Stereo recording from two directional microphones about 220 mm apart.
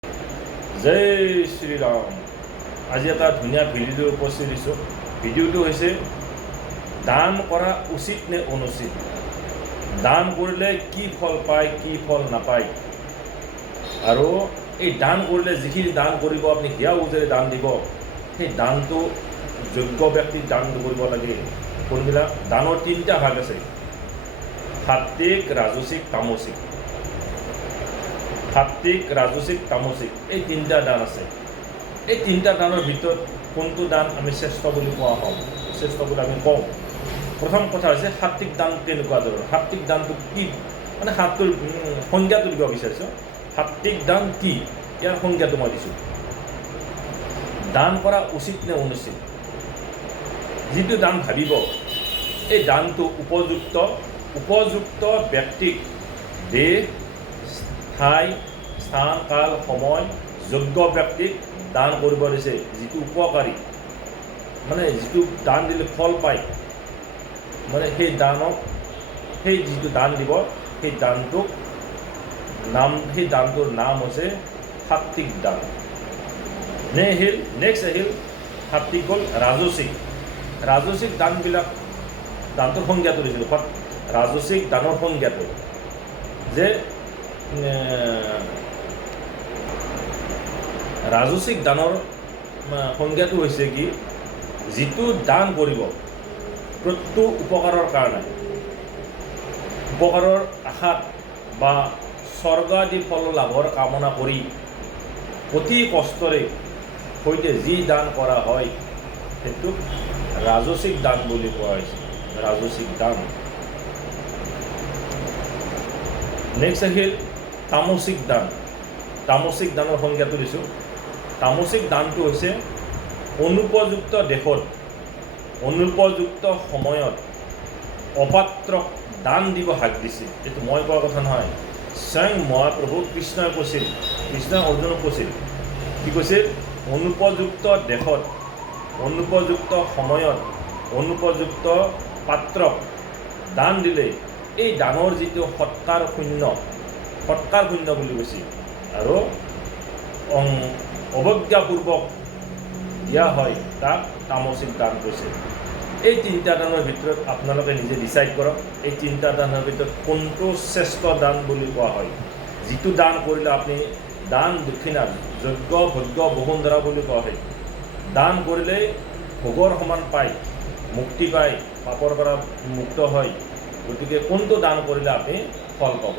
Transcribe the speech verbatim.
জয় শ্ৰীৰাম। আজি এটা ধুনীয়া ভিডিঅ' উপস্থিত দিছোঁ। ভিডিঅ'টো হৈছে দান কৰা উচিত নে অনুচিত, দান কৰিলে কি ফল পায় কি ফল নাপায়, আৰু এই দান কৰিলে যিখিনি দান কৰিব আপুনি হিয়া উজেৰে দান দিব, সেই দানটো যোগ্য ব্যক্তিক দান কৰিব লাগে। কোনবিলাক দানৰ তিনিটা ভাগ আছে, সাত্বিক, ৰাজসিক, তামসিক। সাত্বিক, ৰাজসিক, তামসিক এই তিনিটা দান আছে। এই তিনিটা দানৰ ভিতৰত কোনটো দান আমি শ্ৰেষ্ঠ বুলি কোৱা হওঁ, শ্ৰেষ্ঠ বুলি আমি কওঁ? প্ৰথম কথা হৈছে সাত্বিক দান কেনেকুৱা ধৰণৰ, সাত্বিক দানটো কি, মানে সাতটোৰ সংজ্ঞাটো দিব বিচাৰিছোঁ। সাত্বিক দান কি, ইয়াৰ সংজ্ঞাটো মই দিছোঁ। দান কৰা উচিত নে অনুচিত, যিটো দান ভাবিব এই দানটো উপযুক্ত উপযুক্ত ব্যক্তিক দেশ, ঠাই, স্থান, কাল, সময়, যোগ্য ব্যক্তিক দান কৰিব দিছে, যিটো উপকাৰী, মানে যিটো দান দিলে ফল পায়, মানে সেই দানক সেই যিটো দান দিব সেই দানটোক নাম সেই দানটোৰ নাম হৈছে সাত্বিক দান। নে আহিল নেক্সট আহিল সাত্বিক হ'ল ৰাজসিক। ৰাজসিক দানবিলাক দানটোৰ সংজ্ঞাটো দিছিলোঁ। ৰাজসিক দানৰ সংজ্ঞাটো যে ৰাজসিক দানৰ সংজ্ঞাটো হৈছে কি, যিটো দান কৰিব প্ৰত্যেক উপকাৰৰ কাৰণে, উপকাৰৰ আশাত বা স্বৰ্গাদি ফল লাভৰ কামনা কৰি অতি কষ্টৰে সৈতে যি দান কৰা হয় সেইটোক ৰাজসিক দান বুলি কোৱা হৈছে, ৰাজসিক দান। নেক্সট আহিল তামসিক দান। তামসিক দানৰ সংজ্ঞাটো দিছোঁ। তামসিক দানটো হৈছে অনুপযুক্ত দেশত অনুপযুক্ত সময়ত অপাত্ৰক দান দিব হাক দিছিল। এইটো মই কোৱা কথা নহয়, স্বয়ং মহাপ্ৰভু কৃষ্ণই কৈছিল, কৃষ্ণই অৰ্জুনক কৈছিল, কি কৈছিল? অনুপযুক্ত দেশত অনুপযুক্ত সময়ত অনুপযুক্ত পাত্ৰক দান দিলে এই দানৰ যিটো সৎকাৰ শূন্য সৎকাৰ শূন্য বুলি কৈছিল, আৰু অৱজ্ঞাপূৰ্বক দিয়া হয় তাক তামসিক দান কৈছে। এই তিনিটা দানৰ ভিতৰত আপোনালোকে নিজে ডিচাইড কৰক, এই তিনিটা দানৰ ভিতৰত কোনটো শ্ৰেষ্ঠ দান বুলি কোৱা হয়। যিটো দান কৰিলে আপুনি দান দক্ষিণা যজ্ঞ ভোগ্য বসুন্ধৰা বুলি কোৱা হয়। দান কৰিলে ভোগৰ সমান পায়, মুক্তি পায়, পাপৰ পৰা মুক্ত হয়। গতিকে কোনটো দান কৰিলে আপুনি ফল পাব।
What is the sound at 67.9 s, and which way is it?
A man's voice, 15° left (ahead or behind).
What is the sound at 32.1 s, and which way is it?
Speech, 15° left (ahead or behind).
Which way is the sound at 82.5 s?
15° left (ahead or behind).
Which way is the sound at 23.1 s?
15° left (ahead or behind).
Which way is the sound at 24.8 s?
15° left (ahead or behind).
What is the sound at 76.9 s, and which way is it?
A man's voice, 15° left (ahead or behind).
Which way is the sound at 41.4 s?
15° left (ahead or behind).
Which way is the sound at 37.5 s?
15° left (ahead or behind).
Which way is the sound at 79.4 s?
15° left (ahead or behind).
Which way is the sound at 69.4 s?
15° left (ahead or behind).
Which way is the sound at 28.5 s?
15° left (ahead or behind).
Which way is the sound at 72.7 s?
15° left (ahead or behind).